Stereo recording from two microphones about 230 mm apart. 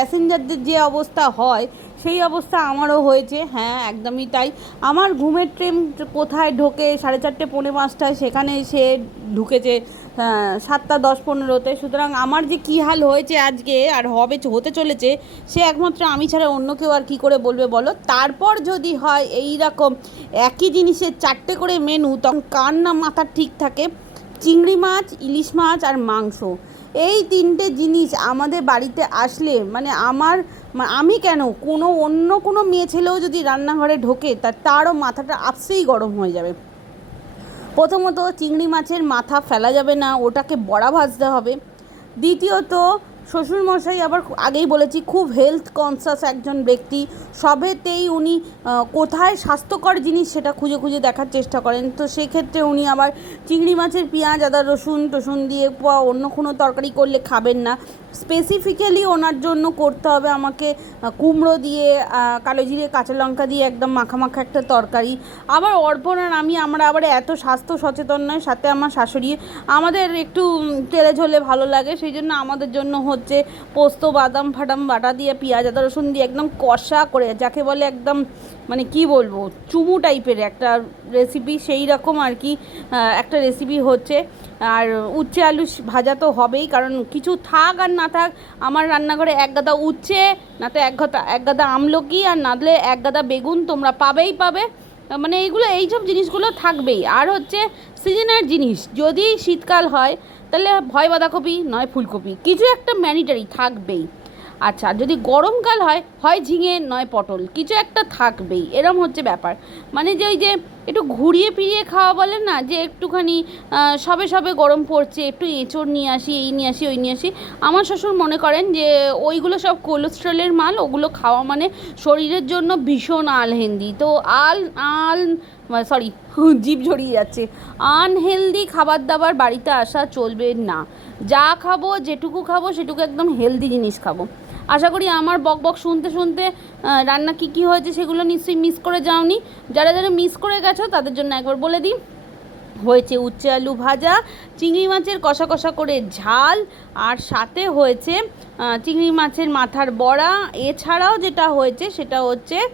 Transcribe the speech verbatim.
প্যাসেঞ্জারদের যে অবস্থা হয় সেই অবস্থা আমারও হয়েছে। হ্যাঁ, একদমই তাই। আমার ঘুমের ট্রেন কোথায় ঢোকে সাড়ে চারটে পৌনে পাঁচটায়, সেখানে সে ঢুকেছে সাতটা দশ পনেরোতে। সুতরাং আমার যে কী হাল হয়েছে আজকে আর হবে হতে চলেছে সে একমাত্র আমি ছাড়া অন্য কেউ আর কী করে বলবে বলো। তারপর যদি হয় এই রকম একই জিনিসের চারটে করে মেনু, তখন কার না মাথা ঠিক থাকে। চিংড়ি মাছ, ইলিশ মাছ আর মাংস, এই তিনটে জিনিস আমাদের বাড়িতে আসলে মানে আমার আমি কেন কোনো অন্য কোনো মেয়ে ছেলেও যদি রান্নাঘরে ঢোকে তা তারও মাথাটা আপসেই গরম হয়ে যাবে। প্রথমত চিংড়ি মাছের মাথা ফেলা যাবে না, ওটাকে বড়া ভাজতে হবে। দ্বিতীয়ত শ্বশুরমশাই আবার আগেই বলেছি খুব হেলথ কনসাস একজন ব্যক্তি, সবেতেই উনি কোথায় স্বাস্থ্যকর জিনিস সেটা খুঁজে খুঁজে দেখার চেষ্টা করেন। তো সেক্ষেত্রে উনি আবার চিংড়ি মাছের পেঁয়াজ আদা রসুন টসুন দিয়ে অন্য কোনো তরকারি করলে খাবেন না। স্পেসিফিক্যালি ওনার জন্য করতে হবে আমাকে কুমড়ো দিয়ে কালো জিরে কাঁচা লঙ্কা দিয়ে একদম মাখা মাখা একটা তরকারি। আবার অর্পণ আর আমি আমরা আবার এত স্বাস্থ্য সচেতন নয়, সাথে আমার শাশুড়ি আমাদের একটু তেলে ঝোলে ভালো লাগে, সেই জন্য আমাদের জন্য হচ্ছে পোস্ত বাদাম ফাটাম বাটা দিয়ে পেঁয়াজ আদা রসুন দিয়ে একদম কষা করে, যাকে বলে একদম মানে কি বলবো চুমু টাইপের একটা রেসিপি, সেই রকম আর কি একটা রেসিপি হচ্ছে। আর উচ্ছে আলু ভাজা তো হবেই, কারণ কিছু থাক আর না থাক আমার রান্নাঘরে এক গাদা উচ্ছে, না তো এক গাদা এক গাদা আমলকি, আর নাহলে এক গাদা বেগুন তোমরা পাবেই পাবে। মানে এইগুলো এইসব জিনিসগুলো থাকবেই। আর হচ্ছে সিজনের জিনিস, যদি শীতকাল হয় তাহলে হয় বাঁধাকপি নয় ফুলকপি, কিছু একটা ম্যান্ডেটরি থাকবেই। আচ্ছা, যদি গরমকাল হয় হয় ঝিঙে নয় পটল, কিছু একটা থাকবেই। এরম হচ্ছে ব্যাপার। মানে যে ওই যে একটু ঘুরিয়ে ফিরিয়ে খাওয়া বলে না, যে একটুখানি সবে সবে গরম পড়ছে একটু এঁচড় নিয়ে আসি, এই নিয়ে আসি ওই নিয়ে আসি। আমার শ্বশুর মনে করেন যে ওইগুলো সব কোলেস্ট্রলের মাল, ওগুলো খাওয়া মানে শরীরের জন্য ভীষণ আনহেলদি। তো আল আল সরি জিভ ঝরিয়ে যাচ্ছে, আনহেলদি খাবার দাবার বাড়িতে আসা চলবে না। যা খাবো যেটুকু খাবো সেটুকু একদম হেলদি জিনিস খাবো। আশা করি আমার বক বক শুনতে শুনতে রান্না কী কী হয়েছে সেগুলো নিশ্চয়ই মিস করে যাওনি। যারা যারা মিস করে গেছো তাদের জন্য একবার বলে দিই, হয়েছে উচ্ছে আলু ভাজা, চিংড়ি মাছের কষা কষা করে ঝাল, আর সাথে হয়েছে চিংড়ি মাছের মাথার বড়া। এছাড়াও যেটা হয়েছে সেটা হচ্ছে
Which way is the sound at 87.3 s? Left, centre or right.
Centre.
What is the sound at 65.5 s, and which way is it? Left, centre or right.
A woman's voice, centre.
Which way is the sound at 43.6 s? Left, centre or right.
Centre.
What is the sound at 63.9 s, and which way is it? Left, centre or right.
Speech, centre.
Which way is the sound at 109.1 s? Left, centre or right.
Centre.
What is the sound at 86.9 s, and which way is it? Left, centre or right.
A woman's voice, centre.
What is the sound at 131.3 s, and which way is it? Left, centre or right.
A woman's voice, centre.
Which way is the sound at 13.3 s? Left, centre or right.
Right.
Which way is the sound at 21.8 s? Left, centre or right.
Right.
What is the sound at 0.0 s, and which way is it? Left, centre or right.
Speech, centre.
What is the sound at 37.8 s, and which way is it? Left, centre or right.
A woman's voice, centre.